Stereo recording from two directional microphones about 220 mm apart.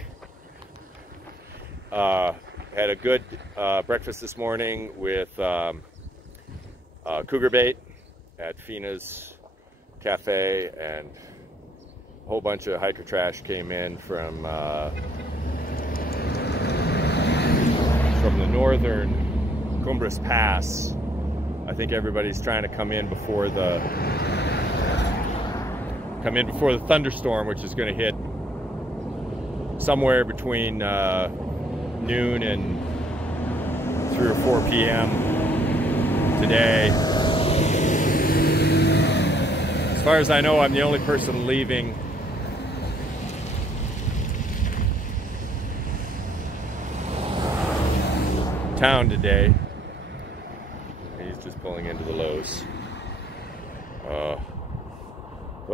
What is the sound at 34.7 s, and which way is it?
Speech, 10° right (ahead or behind).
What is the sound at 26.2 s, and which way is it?
Speech, 5° right (ahead or behind).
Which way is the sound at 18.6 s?
5° right (ahead or behind).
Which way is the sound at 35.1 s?
10° left (ahead or behind).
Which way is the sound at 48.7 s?
Centre (ahead or behind).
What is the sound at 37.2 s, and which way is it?
Vehicle, 25° left (ahead or behind).